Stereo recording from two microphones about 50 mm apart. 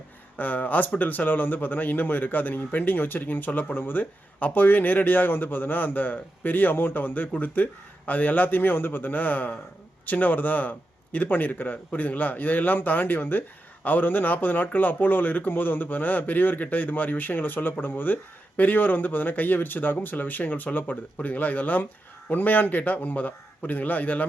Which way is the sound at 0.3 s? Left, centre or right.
Left.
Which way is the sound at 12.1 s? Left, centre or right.
Left.